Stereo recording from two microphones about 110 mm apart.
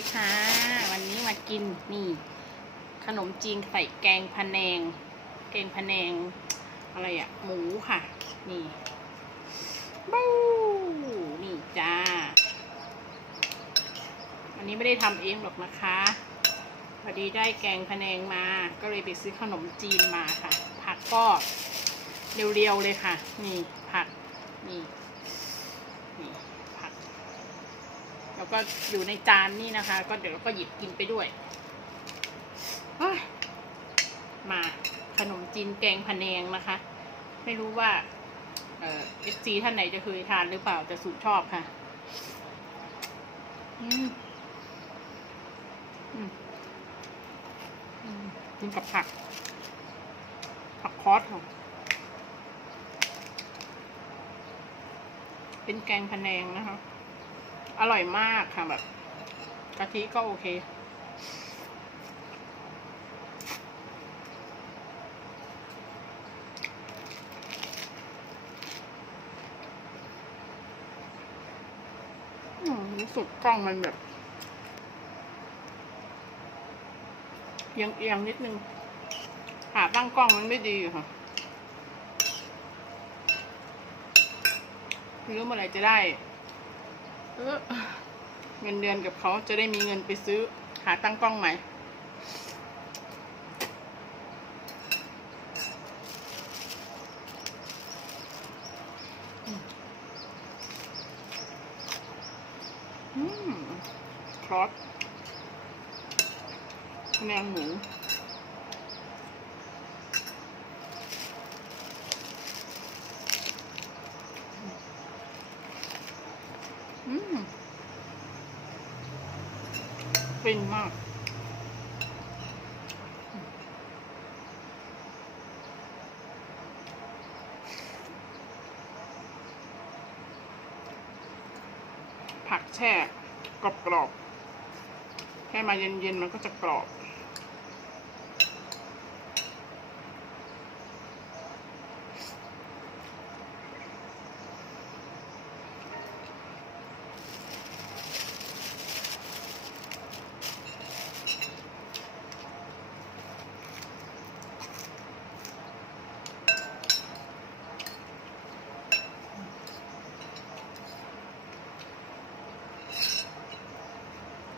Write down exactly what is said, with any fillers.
ค่ะวันนี้มากินนี่ขนมจีนใส่แกงพะแนงแกงพะแนงอะไรอะหมูค่ะนี่บู๊นี่จ้าอันนี้ไม่ได้ทำเองหรอกนะคะพอดีได้แกงพะแนงมาก็เลยไปซื้อขนมจีนมาค่ะผักก็เรียวๆเลยค่ะนี่ผักนี่นี่ผักแล้วก็อยู่ในจานนี่นะคะก็เดี๋ยวเราก็หยิบกินไปด้วยมาขนมจีนแกงพะแนงนะคะไม่รู้ว่าเอ่อเอฟซีท่านไหนจะเคยทานหรือเปล่าแต่สุดชอบค่ะอืมอืมกินกับผักผักคอสค่ะเป็นแกงพะแนงนะคะอร่อยมากค่ะแบบกะทิก็โอเครู้สึกกล้องมันแบบเอียงเอียงนิดนึงขาตั้งกล้องมันไม่ดีค่ะไม่รู้เมื่อไหร่จะได้เออเงินเดือนกับเขาจะได้มีเงินไปซื้อหาตั้งกล้องใหม่อืมครอสพะแนงหมูอืมฟินมากผักแช่กรอบกรอบแค่มาเย็นๆมันก็จะกรอบ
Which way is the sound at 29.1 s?
15° right (ahead or behind).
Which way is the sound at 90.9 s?
10° right (ahead or behind).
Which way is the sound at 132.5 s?
Centre (ahead or behind).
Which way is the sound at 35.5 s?
10° right (ahead or behind).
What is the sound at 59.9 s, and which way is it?
Speech, 10° right (ahead or behind).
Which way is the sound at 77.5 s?
15° right (ahead or behind).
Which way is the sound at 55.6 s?
10° right (ahead or behind).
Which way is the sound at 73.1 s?
15° right (ahead or behind).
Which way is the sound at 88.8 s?
10° right (ahead or behind).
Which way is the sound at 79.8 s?
5° right (ahead or behind).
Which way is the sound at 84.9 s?
15° right (ahead or behind).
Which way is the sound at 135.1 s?
5° right (ahead or behind).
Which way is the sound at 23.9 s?
15° right (ahead or behind).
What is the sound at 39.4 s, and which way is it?
A woman's voice, 15° right (ahead or behind).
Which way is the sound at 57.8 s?
15° right (ahead or behind).